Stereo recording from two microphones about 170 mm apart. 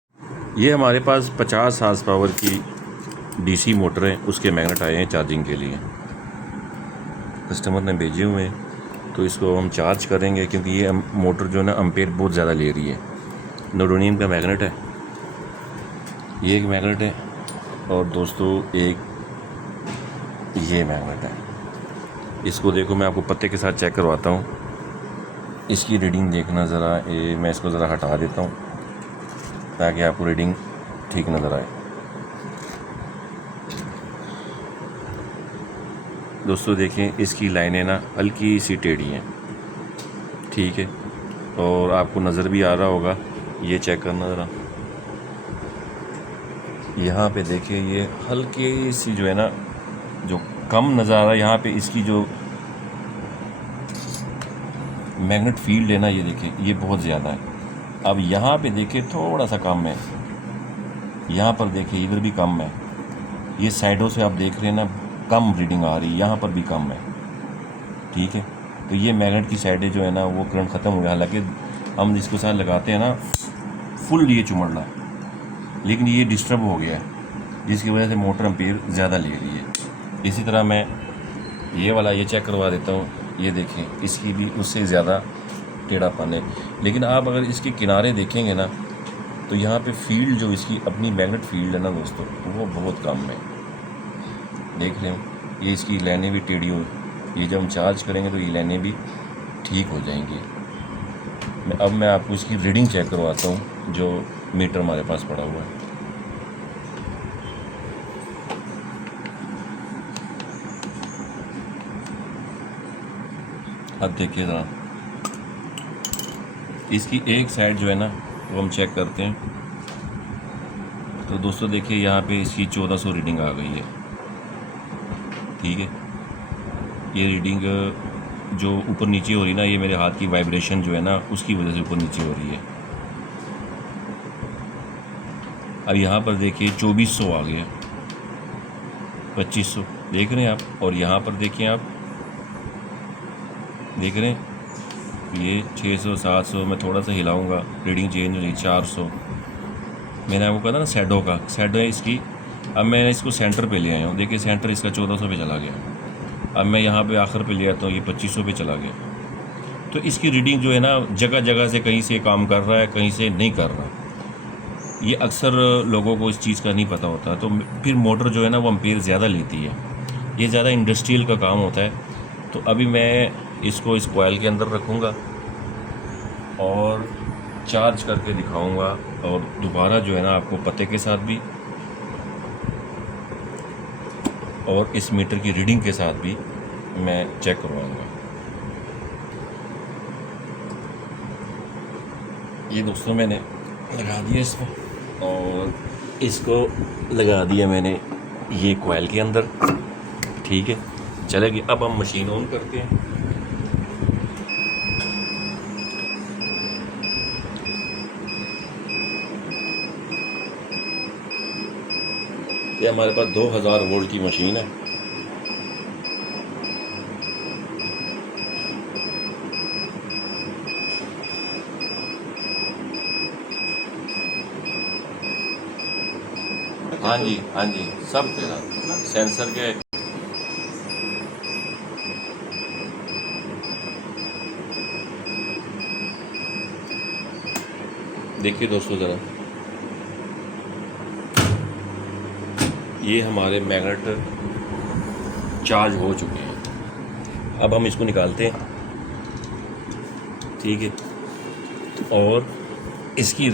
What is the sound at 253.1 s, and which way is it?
Speech, 50° left (ahead or behind).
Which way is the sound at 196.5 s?
45° left (ahead or behind).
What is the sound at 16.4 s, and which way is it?
Speech, 25° right (ahead or behind).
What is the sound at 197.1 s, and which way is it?
Speech, 35° left (ahead or behind).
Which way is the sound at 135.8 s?
45° left (ahead or behind).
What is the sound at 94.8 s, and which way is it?
Speech, 20° left (ahead or behind).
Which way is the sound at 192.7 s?
55° left (ahead or behind).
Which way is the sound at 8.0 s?
20° right (ahead or behind).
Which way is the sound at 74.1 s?
15° left (ahead or behind).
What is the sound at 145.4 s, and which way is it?
Speech, 45° left (ahead or behind).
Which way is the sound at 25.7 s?
30° right (ahead or behind).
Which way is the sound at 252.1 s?
80° left.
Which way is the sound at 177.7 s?
30° right (ahead or behind).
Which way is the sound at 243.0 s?
45° left (ahead or behind).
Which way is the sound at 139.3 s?
45° left (ahead or behind).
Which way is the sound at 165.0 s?
40° left (ahead or behind).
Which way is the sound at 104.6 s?
30° left (ahead or behind).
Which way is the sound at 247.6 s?
50° left (ahead or behind).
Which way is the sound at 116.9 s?
50° left (ahead or behind).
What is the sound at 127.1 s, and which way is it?
Speech, 40° left (ahead or behind).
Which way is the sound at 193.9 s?
50° left (ahead or behind).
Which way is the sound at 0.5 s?
15° right (ahead or behind).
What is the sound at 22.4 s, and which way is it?
Speech, 30° right (ahead or behind).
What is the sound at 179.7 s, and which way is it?
Speech, 50° left (ahead or behind).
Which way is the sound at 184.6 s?
50° left (ahead or behind).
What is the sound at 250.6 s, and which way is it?
Speech, 55° left (ahead or behind).